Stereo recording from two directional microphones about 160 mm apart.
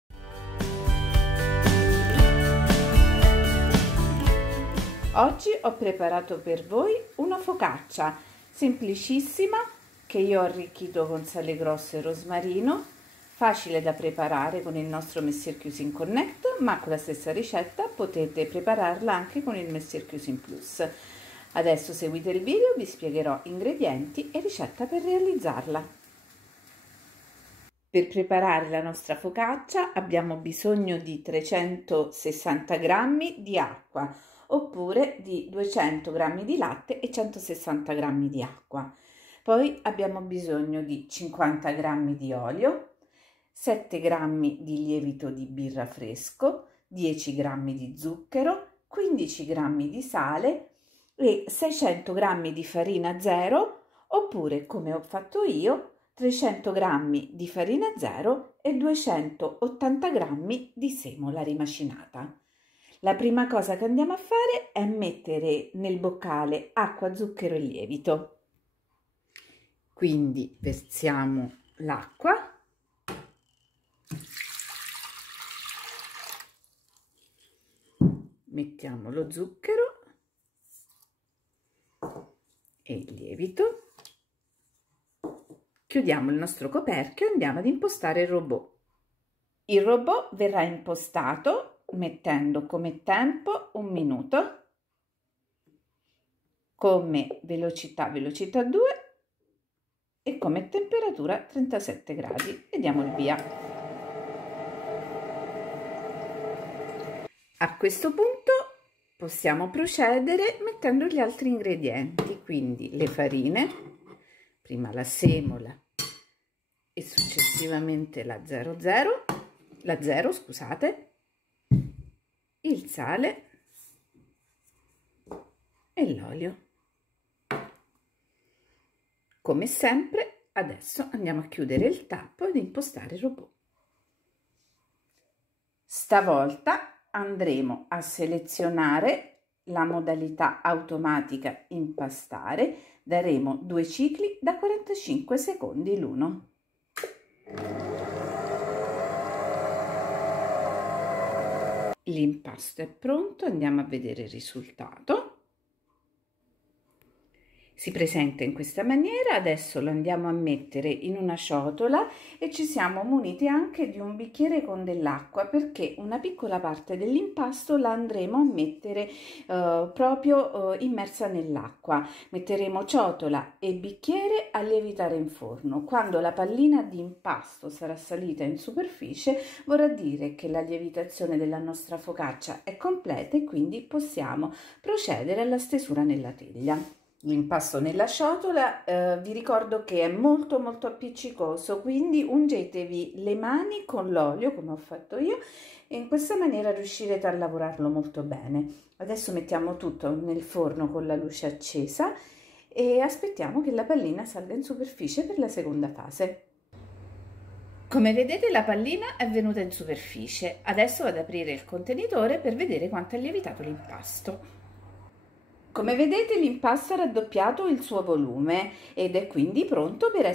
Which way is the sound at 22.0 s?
5° right (ahead or behind).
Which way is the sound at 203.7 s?
5° left (ahead or behind).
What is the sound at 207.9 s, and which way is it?
A woman's voice, 5° left (ahead or behind).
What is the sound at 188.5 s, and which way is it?
Speech, 15° left (ahead or behind).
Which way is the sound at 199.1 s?
10° left (ahead or behind).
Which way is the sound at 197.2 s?
10° left (ahead or behind).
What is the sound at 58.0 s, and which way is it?
Speech, 10° right (ahead or behind).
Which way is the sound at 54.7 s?
15° right (ahead or behind).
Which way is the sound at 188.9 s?
Centre (ahead or behind).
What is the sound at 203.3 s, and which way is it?
Speech, 15° left (ahead or behind).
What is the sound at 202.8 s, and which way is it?
A woman's voice, centre (ahead or behind).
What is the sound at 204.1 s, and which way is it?
Speech, 15° left (ahead or behind).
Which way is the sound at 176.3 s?
5° right (ahead or behind).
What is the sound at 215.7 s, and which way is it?
A woman's voice, centre (ahead or behind).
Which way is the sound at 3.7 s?
Centre (ahead or behind).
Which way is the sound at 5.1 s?
5° right (ahead or behind).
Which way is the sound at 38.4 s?
10° right (ahead or behind).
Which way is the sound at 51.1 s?
10° right (ahead or behind).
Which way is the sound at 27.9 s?
15° right (ahead or behind).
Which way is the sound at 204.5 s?
Centre (ahead or behind).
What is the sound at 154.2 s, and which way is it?
Speech, centre (ahead or behind).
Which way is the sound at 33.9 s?
15° right (ahead or behind).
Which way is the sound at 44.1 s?
5° right (ahead or behind).